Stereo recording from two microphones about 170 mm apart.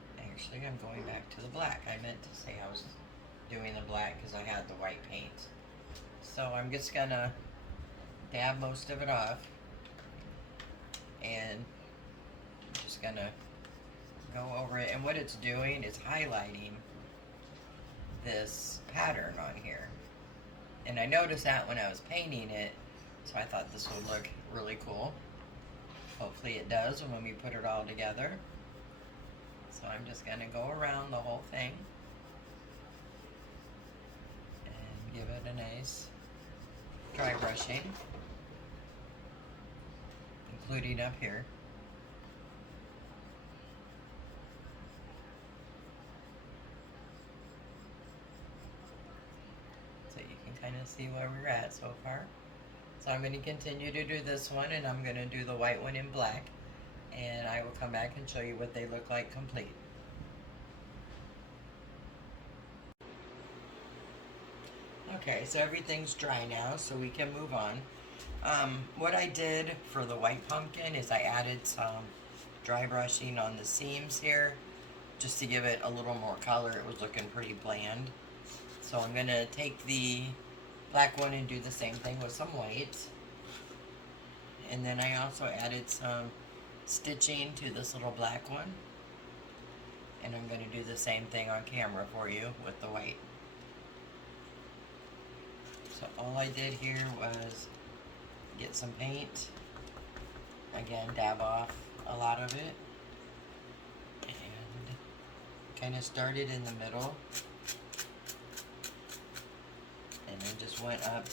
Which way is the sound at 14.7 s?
55° right (ahead or behind).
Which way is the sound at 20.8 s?
55° right (ahead or behind).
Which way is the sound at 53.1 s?
55° right (ahead or behind).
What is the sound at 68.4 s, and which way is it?
Speech, 45° right (ahead or behind).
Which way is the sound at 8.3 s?
55° right (ahead or behind).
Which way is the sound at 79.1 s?
50° right (ahead or behind).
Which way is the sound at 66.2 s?
30° right (ahead or behind).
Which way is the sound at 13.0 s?
55° right (ahead or behind).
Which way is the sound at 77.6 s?
40° right (ahead or behind).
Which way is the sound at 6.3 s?
55° right (ahead or behind).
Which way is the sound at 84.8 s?
45° right (ahead or behind).